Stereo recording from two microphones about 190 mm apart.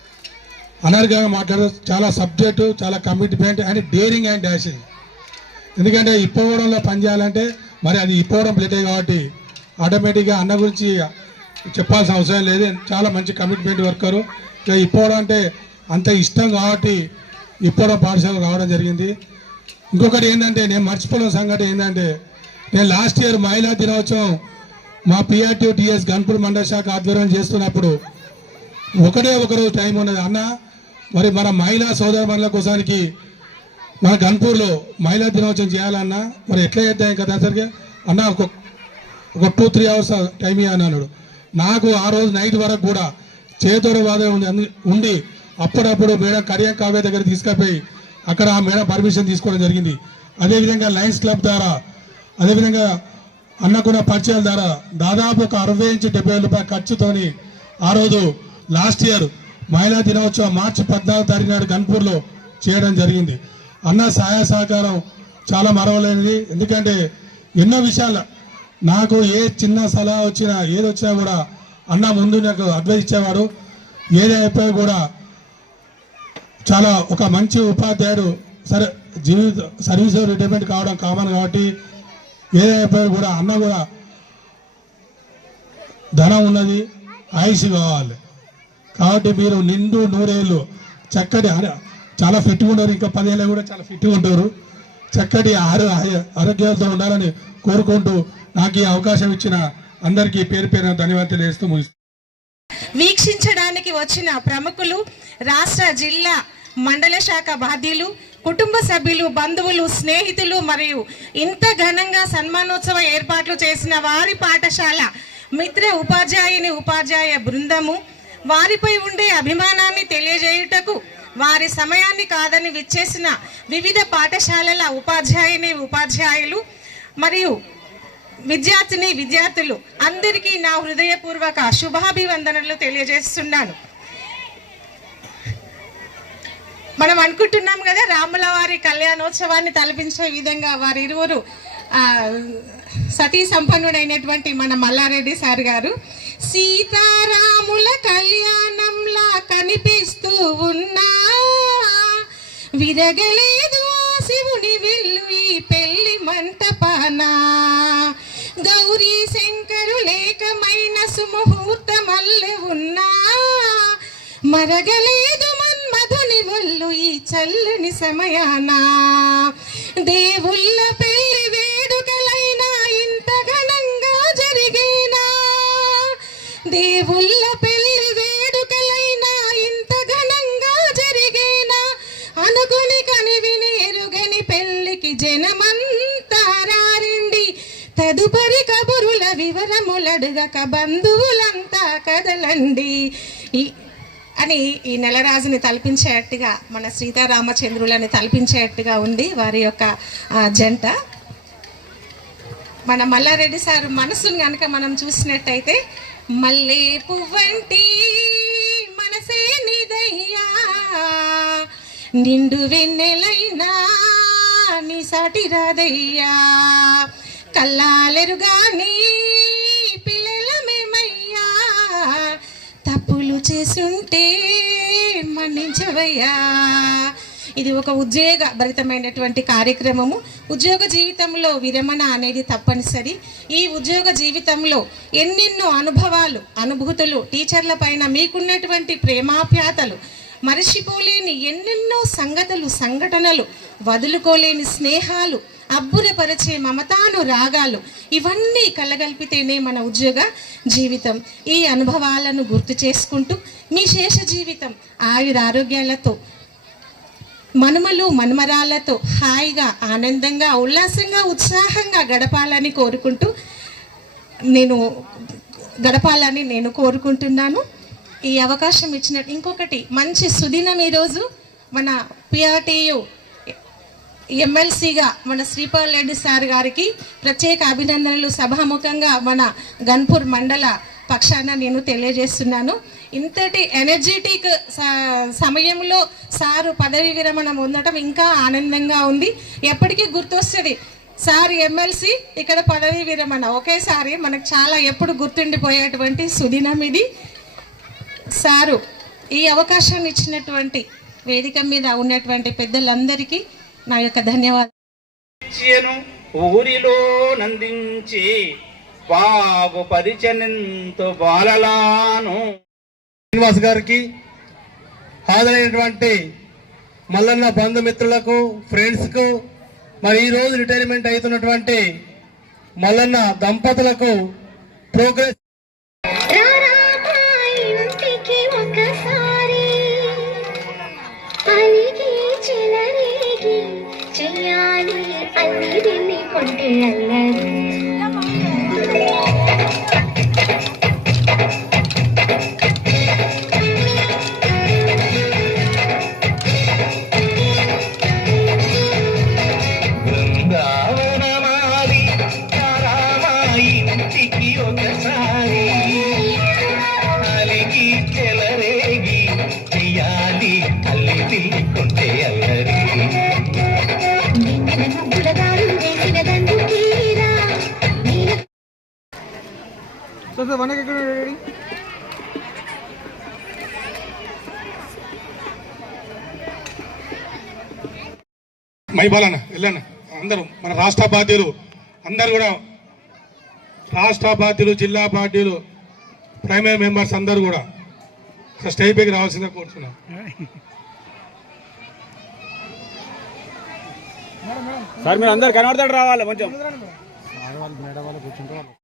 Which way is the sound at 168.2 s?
25° right (ahead or behind).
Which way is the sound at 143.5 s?
25° right (ahead or behind).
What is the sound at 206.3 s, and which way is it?
Female singing, 25° right (ahead or behind).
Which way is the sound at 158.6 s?
25° right (ahead or behind).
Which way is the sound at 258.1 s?
25° right (ahead or behind).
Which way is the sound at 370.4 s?
15° left (ahead or behind).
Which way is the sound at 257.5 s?
25° right (ahead or behind).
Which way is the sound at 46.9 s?
35° right (ahead or behind).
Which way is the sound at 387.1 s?
50° right (ahead or behind).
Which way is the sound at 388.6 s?
50° right (ahead or behind).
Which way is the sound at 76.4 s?
40° right (ahead or behind).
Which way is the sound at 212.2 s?
25° right (ahead or behind).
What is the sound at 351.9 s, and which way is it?
Music, 60° right (ahead or behind).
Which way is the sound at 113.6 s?
40° right (ahead or behind).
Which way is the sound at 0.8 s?
35° right (ahead or behind).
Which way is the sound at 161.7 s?
25° right (ahead or behind).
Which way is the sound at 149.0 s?
25° right (ahead or behind).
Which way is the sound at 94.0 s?
40° right (ahead or behind).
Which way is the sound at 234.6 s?
25° right (ahead or behind).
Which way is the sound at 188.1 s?
25° right (ahead or behind).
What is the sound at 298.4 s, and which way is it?
A woman's voice, 25° right (ahead or behind).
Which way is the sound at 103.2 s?
40° right (ahead or behind).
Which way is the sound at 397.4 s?
45° left (ahead or behind).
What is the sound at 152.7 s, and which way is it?
Female singing, 25° right (ahead or behind).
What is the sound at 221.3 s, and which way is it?
Music, 25° right (ahead or behind).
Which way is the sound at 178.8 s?
25° right (ahead or behind).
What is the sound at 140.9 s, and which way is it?
Speech, 30° right (ahead or behind).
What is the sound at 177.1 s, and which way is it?
Singing, 25° right (ahead or behind).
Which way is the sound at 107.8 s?
45° right (ahead or behind).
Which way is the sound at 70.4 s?
40° right (ahead or behind).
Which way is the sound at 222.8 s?
25° right (ahead or behind).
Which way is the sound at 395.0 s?
25° left (ahead or behind).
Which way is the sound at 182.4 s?
25° right (ahead or behind).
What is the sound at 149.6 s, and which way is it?
Singing, 25° right (ahead or behind).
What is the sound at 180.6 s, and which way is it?
Child singing, 25° right (ahead or behind).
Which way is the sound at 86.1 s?
40° right (ahead or behind).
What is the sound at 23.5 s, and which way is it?
A man's voice, 35° right (ahead or behind).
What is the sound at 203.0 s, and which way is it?
A woman's voice, 25° right (ahead or behind).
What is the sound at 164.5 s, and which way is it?
Music, 25° right (ahead or behind).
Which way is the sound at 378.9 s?
45° right (ahead or behind).